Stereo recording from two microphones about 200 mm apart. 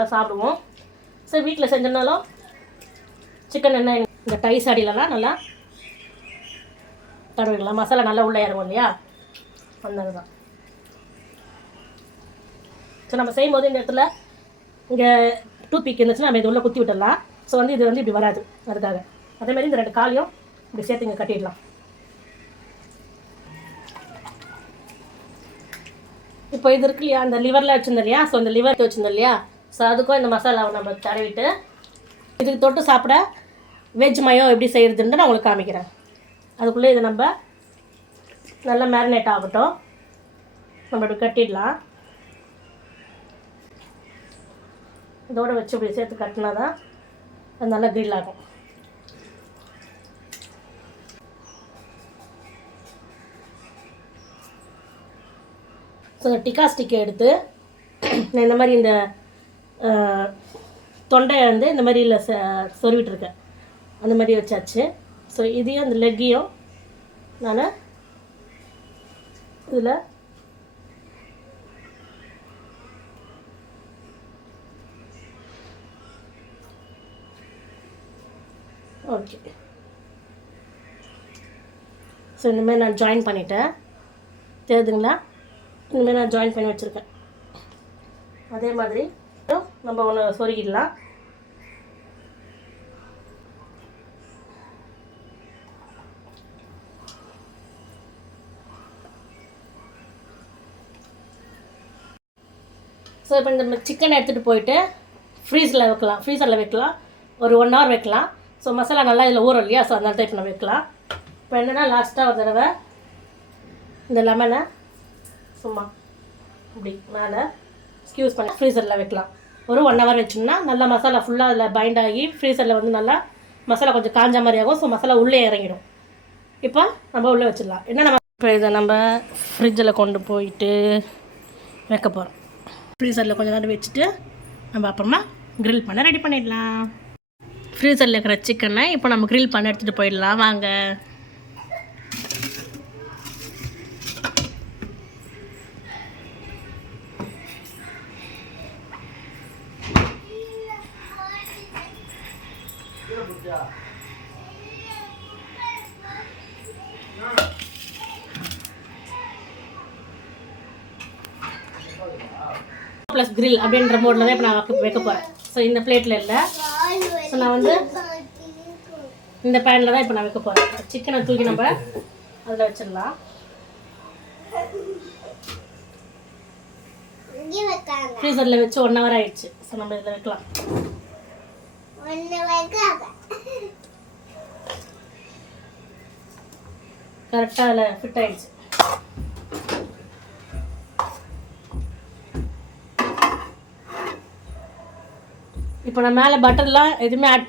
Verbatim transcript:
சாப்பிடுவோம். சரி, வீட்டில் செஞ்சோம்னாலும் சிக்கன் என்ன இந்த டை சடிலலாம் நல்லா தடவிக்கலாம். மசாலா நல்லா உள்ளே இறங்கும் இல்லையா, அந்த தான். ஸோ நம்ம செய்யும் போது இந்த இடத்துல இங்கே டூத் பிக் இருந்துச்சுன்னா நம்ம இது உள்ளே குத்தி விட்டுடலாம். ஸோ வந்து இது வந்து இப்படி வராது, அதுக்காக. அதேமாதிரி இந்த ரெண்டு காலையும் இப்படி சேர்த்து இங்கே கட்டிடலாம். இப்போ இது இருக்கு இல்லையா, அந்த லிவரில் வச்சுருந்தோம் இல்லையா, ஸோ இந்த லிவர் வச்சுருந்தோம் இல்லையா, ஸோ அதுக்கும் இந்த மசாலாவை நம்ம தடவிட்டு இதுக்கு தொட்டு சாப்பிட வெஜ் மயோ எப்படி செய்கிறதுன்னு நான் உங்களுக்கு காமிக்கிறேன். அதுக்குள்ளே இதை நம்ம நல்லா மேரினேட் ஆகட்டும். நம்ம இப்படி கட்டிடலாம். இதோடு வச்சு இப்படி சேர்த்து கட்டினா தான் அது நல்லா கிரில் ஆகும். ஸோ இந்த டிக்கா ஸ்டிக்கை எடுத்து நான் இந்த மாதிரி இந்த தொண்டையை வந்து இந்த மாதிரி இல்லை சொருவிட்டுருக்கேன், அந்த மாதிரி வச்சாச்சு. ஸோ இதையும் அந்த லெக்கையும் நான் இதில் ஓகே. ஸோ இந்தமாதிரி நான் ஜாயின் பண்ணிட்டேன், தெரியுதுங்களா? இந்தமாதிரி நான் ஜாயின் பண்ணி வச்சுருக்கேன். அதே மாதிரி நம்ம ஒன்று சொருகிடலாம். ஸோ இப்போ இந்த சிக்கனை எடுத்துகிட்டு போயிட்டு ஃப்ரீஸில் வைக்கலாம், ஃப்ரீசரில் வைக்கலாம், ஒரு ஒன் ஹவர் வைக்கலாம். ஸோ மசாலா நல்லா இதில் ஊறும் இல்லையா, ஸோ அதனால டைப் நம்ம வைக்கலாம். இப்போ என்னென்னா லாஸ்ட்டாக ஒரு தடவை இந்த லெமனை சும்மா இப்படி மேலே ஸ்க்யூஸ் பண்ணி ஃப்ரீசரில் வைக்கலாம். ஒரு ஒன் ஹவர் வச்சோம்னா நல்லா மசாலா ஃபுல்லாக அதில் பைண்ட் ஆகி ஃப்ரீசரில் வந்து நல்லா மசாலா கொஞ்சம் காஞ்ச மாதிரி ஆகும். ஸோ மசாலா உள்ளே இறங்கிடும். இப்போ நம்ம உள்ளே வச்சிடலாம். என்ன நம்ம இப்போ இதை நம்ம ஃப்ரிட்ஜில் கொண்டு போயிட்டு வைக்க போகிறோம். ஃப்ரீசரில் கொஞ்சம் நேரம் வச்சுட்டு நம்ம அப்புறமா க்ரில் பண்ண ரெடி பண்ணிடலாம். ஃப்ரீசரில் இருக்கிற சிக்கனை இப்போ நம்ம க்ரில் பண்ண எடுத்துகிட்டு போயிடலாம் வாங்க. ப்ளஸ் கிரில் அப்படின்ற மோடில் தான் இப்போ நான் வைக்க போகிறேன். ஸோ இந்த பிளேட்டில் இல்லை, ஸோ நான் வந்து இந்த பேனில் தான் இப்போ நான் வைக்க போகிறேன். சிக்கனை தூக்கி நம்ம அதில் வச்சிடலாம். ஃப்ரீசரில் வச்சு ஒன் ஹவர் ஆயிடுச்சு. ஸோ நம்ம இதில் வைக்கலாம். கரெக்டாக அதில் ஃபிட் ஆகிடுச்சு. இப்போ நான் மேலே பட்டர்லாம் எதுவுமே ஆட்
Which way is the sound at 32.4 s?
25° right (ahead or behind).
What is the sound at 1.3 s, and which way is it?
A woman's voice, 20° right (ahead or behind).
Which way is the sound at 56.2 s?
25° right (ahead or behind).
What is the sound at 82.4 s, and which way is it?
Speech, 30° right (ahead or behind).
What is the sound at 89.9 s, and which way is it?
Speech, 15° right (ahead or behind).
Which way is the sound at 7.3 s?
25° right (ahead or behind).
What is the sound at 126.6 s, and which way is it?
A woman's voice, 35° right (ahead or behind).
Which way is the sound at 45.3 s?
15° right (ahead or behind).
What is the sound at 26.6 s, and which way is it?
A woman's voice, 25° right (ahead or behind).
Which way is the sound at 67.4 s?
25° right (ahead or behind).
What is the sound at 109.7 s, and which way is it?
A woman's voice, 25° right (ahead or behind).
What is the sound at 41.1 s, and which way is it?
A woman's voice, 20° right (ahead or behind).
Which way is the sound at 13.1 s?
15° right (ahead or behind).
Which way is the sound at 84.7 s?
30° right (ahead or behind).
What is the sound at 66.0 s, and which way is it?
A woman's voice, 30° right (ahead or behind).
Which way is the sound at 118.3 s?
25° right (ahead or behind).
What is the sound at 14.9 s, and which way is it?
A woman's voice, 30° right (ahead or behind).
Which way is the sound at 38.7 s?
15° right (ahead or behind).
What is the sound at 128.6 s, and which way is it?
Speech, 5° right (ahead or behind).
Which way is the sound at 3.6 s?
20° right (ahead or behind).